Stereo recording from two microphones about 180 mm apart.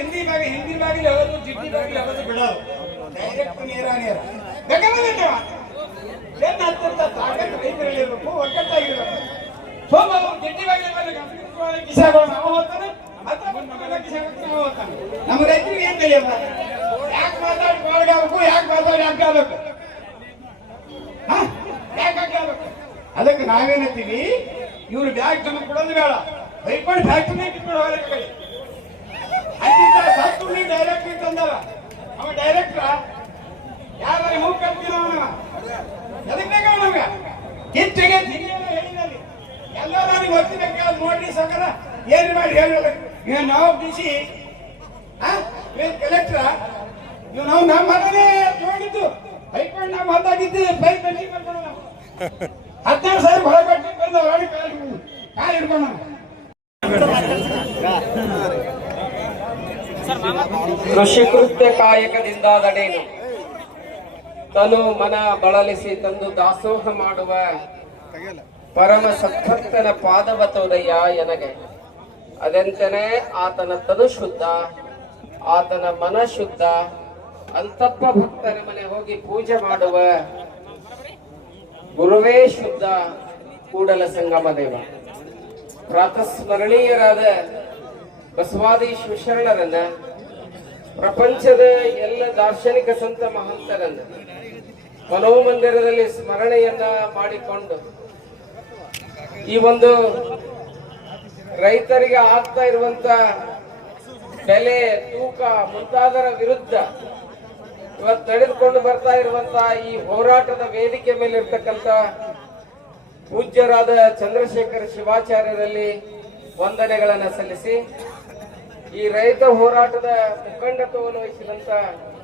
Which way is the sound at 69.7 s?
50° left (ahead or behind).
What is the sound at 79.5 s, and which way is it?
Speech, 45° right (ahead or behind).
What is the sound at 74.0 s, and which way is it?
Speech, 20° right (ahead or behind).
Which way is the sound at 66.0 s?
70° left (ahead or behind).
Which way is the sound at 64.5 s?
55° left (ahead or behind).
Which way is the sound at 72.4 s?
10° left (ahead or behind).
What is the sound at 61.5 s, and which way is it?
A man's voice, 50° left (ahead or behind).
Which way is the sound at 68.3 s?
55° left (ahead or behind).